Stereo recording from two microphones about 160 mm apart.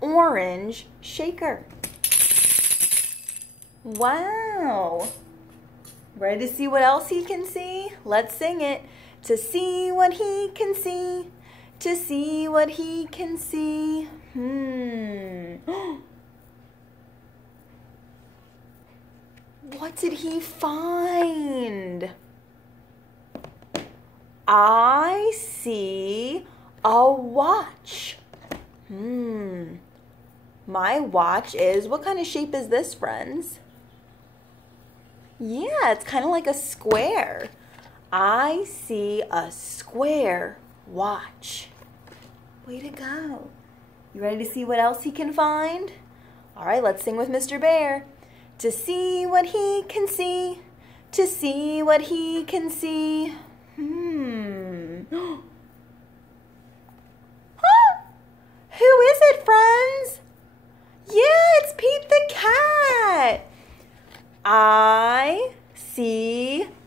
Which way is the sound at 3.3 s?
5° right (ahead or behind).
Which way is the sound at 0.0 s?
Centre (ahead or behind).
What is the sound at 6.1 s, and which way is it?
A woman's voice, 10° left (ahead or behind).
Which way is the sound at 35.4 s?
Centre (ahead or behind).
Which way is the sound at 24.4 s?
Centre (ahead or behind).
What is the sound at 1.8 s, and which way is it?
Coin, 15° left (ahead or behind).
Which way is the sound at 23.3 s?
15° left (ahead or behind).